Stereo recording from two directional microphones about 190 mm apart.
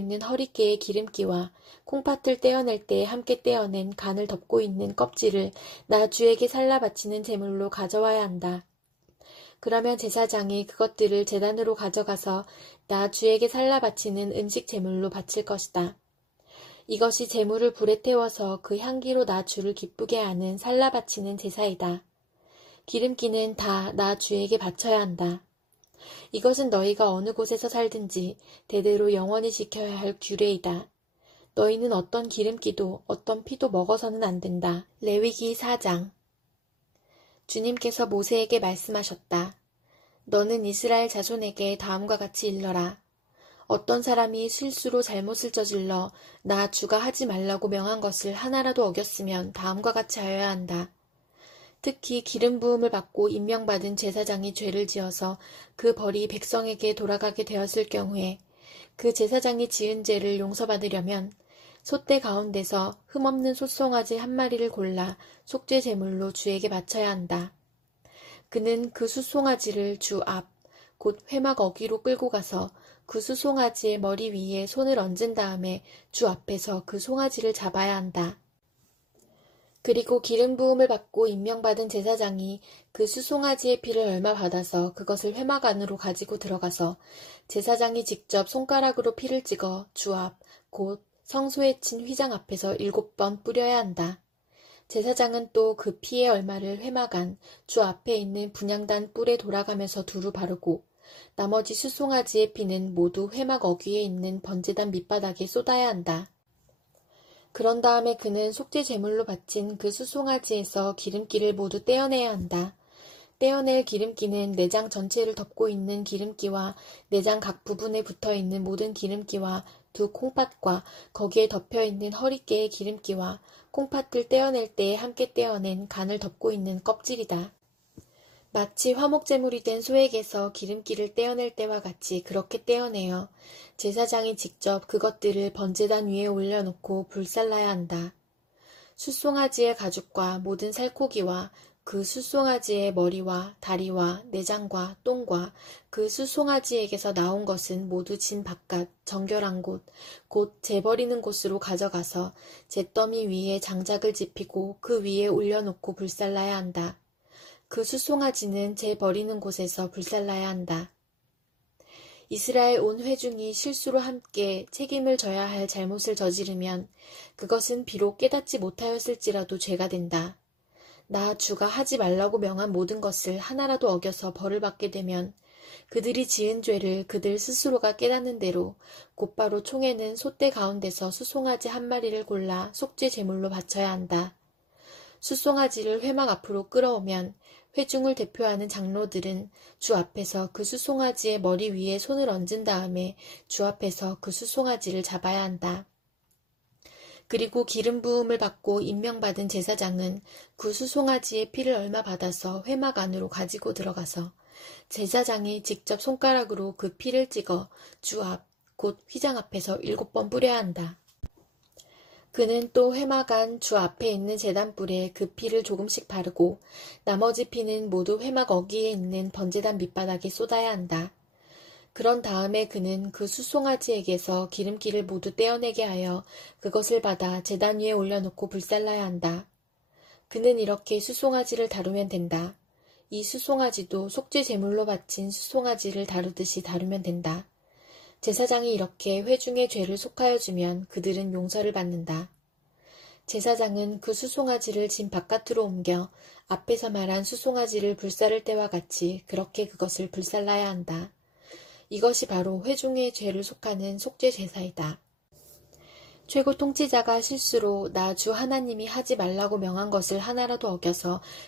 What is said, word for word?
있는 허리깨의 기름기와 콩팥을 떼어낼 때 함께 떼어낸 간을 덮고 있는 껍질을 나 주에게 살라 바치는 제물로 가져와야 한다. 그러면 제사장이 그것들을 제단으로 가져가서 나 주에게 살라 바치는 음식 제물로 바칠 것이다. 이것이 제물을 불에 태워서 그 향기로 나 주를 기쁘게 하는 살라 바치는 제사이다. 기름기는 다 나 주에게 바쳐야 한다. 이것은 너희가 어느 곳에서 살든지 대대로 영원히 지켜야 할 규례이다. 너희는 어떤 기름기도 어떤 피도 먹어서는 안 된다. 레위기 사 장. 주님께서 모세에게 말씀하셨다. 너는 이스라엘 자손에게 다음과 같이 일러라. 어떤 사람이 실수로 잘못을 저질러 나 주가 하지 말라고 명한 것을 하나라도 어겼으면 다음과 같이 하여야 한다. 특히 기름 부음을 받고 임명받은 제사장이 죄를 지어서 그 벌이 백성에게 돌아가게 되었을 경우에 그 제사장이 지은 죄를 용서받으려면 소떼 가운데서 흠없는 솥송아지 한 마리를 골라 속죄 제물로 주에게 바쳐야 한다. 그는 그 숫송아지를 주 앞, 곧 회막 어귀로 끌고 가서 그 숫송아지의 머리 위에 손을 얹은 다음에 주 앞에서 그 송아지를 잡아야 한다. 그리고 기름 부음을 받고 임명받은 제사장이 그 숫송아지의 피를 얼마 받아서 그것을 회막 안으로 가지고 들어가서 제사장이 직접 손가락으로 피를 찍어 주 앞, 곧 성소에 친 휘장 앞에서 일곱 번 뿌려야 한다. 제사장은 또 그 피의 얼마를 회막 안, 주 앞에 있는 분향단 뿔에 돌아가면서 두루 바르고 나머지 숫송아지의 피는 모두 회막 어귀에 있는 번제단 밑바닥에 쏟아야 한다. 그런 다음에 그는 속죄 제물로 바친 그 숫송아지에서 기름기를 모두 떼어내야 한다. 떼어낼 기름기는 내장 전체를 덮고 있는 기름기와 내장 각 부분에 붙어있는 모든 기름기와 두 콩팥과 거기에 덮여있는 허리깨의 기름기와 콩팥을 떼어낼 때에 함께 떼어낸 간을 덮고 있는 껍질이다. 마치 화목제물이 된 소에게서 기름기를 떼어낼 때와 같이 그렇게 떼어내어 제사장이 직접 그것들을 번제단 위에 올려놓고 불살라야 한다. 숫송아지의 가죽과 모든 살코기와 그 숫송아지의 머리와 다리와 내장과 똥과 그 숫송아지에게서 나온 것은 모두 진 바깥 정결한 곳, 곧 재버리는 곳으로 가져가서 잿더미 위에 장작을 지피고 그 위에 올려놓고 불살라야 한다. 그 숫송아지는 재버리는 곳에서 불살라야 한다. 이스라엘 온 회중이 실수로 함께 책임을 져야 할 잘못을 저지르면 그것은 비록 깨닫지 못하였을지라도 죄가 된다. 나 주가 하지 말라고 명한 모든 것을 하나라도 어겨서 벌을 받게 되면 그들이 지은 죄를 그들 스스로가 깨닫는 대로 곧바로 총회는 소떼 가운데서 숫송아지 한 마리를 골라 속죄 제물로 바쳐야 한다. 숫송아지를 회막 앞으로 끌어오면 회중을 대표하는 장로들은 주 앞에서 그 숫송아지의 머리 위에 손을 얹은 다음에 주 앞에서 그 숫송아지를 잡아야 한다. 그리고 기름 부음을 받고 임명받은 제사장은 그 숫송아지의 피를 얼마 받아서 회막 안으로 가지고 들어가서 제사장이 직접 손가락으로 그 피를 찍어 주 앞, 곧 휘장 앞에서 일곱 번 뿌려야 한다. 그는 또 회막 안 주 앞에 있는 제단불에 그 피를 조금씩 바르고 나머지 피는 모두 회막 어귀에 있는 번제단 밑바닥에 쏟아야 한다. 그런 다음에 그는 그 숫송아지에게서 기름기를 모두 떼어내게 하여 그것을 받아 제단 위에 올려놓고 불살라야 한다. 그는 이렇게 숫송아지를 다루면 된다. 이 숫송아지도 속죄 제물로 바친 숫송아지를 다루듯이 다루면 된다. 제사장이 이렇게 회중의 죄를 속하여 주면 그들은 용서를 받는다. 제사장은 그 숫송아지를 진 바깥으로 옮겨 앞에서 말한 숫송아지를 불사를 때와 같이 그렇게 그것을 불살라야 한다. 이것이 바로 회중의 죄를 속하는 속죄 제사이다. 최고 통치자가 실수로 나 주 하나님이 하지 말라고 명한 것을 하나라도 어겨서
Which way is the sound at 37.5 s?
30° right (ahead or behind).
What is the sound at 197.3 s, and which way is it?
Speech, 35° right (ahead or behind).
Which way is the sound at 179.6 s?
30° right (ahead or behind).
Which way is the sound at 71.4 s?
30° right (ahead or behind).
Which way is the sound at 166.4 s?
30° right (ahead or behind).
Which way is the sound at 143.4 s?
35° right (ahead or behind).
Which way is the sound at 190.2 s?
30° right (ahead or behind).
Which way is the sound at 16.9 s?
25° right (ahead or behind).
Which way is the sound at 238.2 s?
30° right (ahead or behind).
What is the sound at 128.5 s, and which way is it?
Speech, 30° right (ahead or behind).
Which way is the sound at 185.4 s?
30° right (ahead or behind).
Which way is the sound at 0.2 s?
25° right (ahead or behind).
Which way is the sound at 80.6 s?
25° right (ahead or behind).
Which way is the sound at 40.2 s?
30° right (ahead or behind).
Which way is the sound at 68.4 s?
30° right (ahead or behind).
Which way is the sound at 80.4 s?
50° right (ahead or behind).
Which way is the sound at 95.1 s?
30° right (ahead or behind).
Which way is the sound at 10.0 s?
30° right (ahead or behind).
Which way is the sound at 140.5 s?
35° right (ahead or behind).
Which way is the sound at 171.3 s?
30° right (ahead or behind).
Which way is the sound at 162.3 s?
35° right (ahead or behind).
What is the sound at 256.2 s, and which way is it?
Speech, 30° right (ahead or behind).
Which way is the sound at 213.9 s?
30° right (ahead or behind).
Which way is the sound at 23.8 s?
25° right (ahead or behind).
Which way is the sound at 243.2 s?
30° right (ahead or behind).